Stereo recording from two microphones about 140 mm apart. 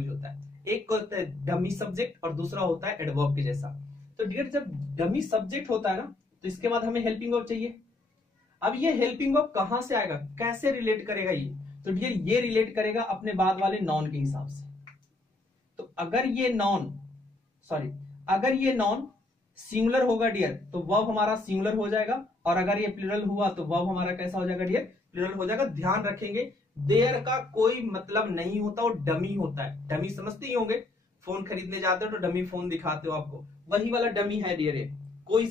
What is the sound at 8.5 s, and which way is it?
Speech, 15° right (ahead or behind).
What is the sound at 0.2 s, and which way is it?
Speech, 20° right (ahead or behind).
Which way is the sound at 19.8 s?
10° right (ahead or behind).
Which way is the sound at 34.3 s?
35° right (ahead or behind).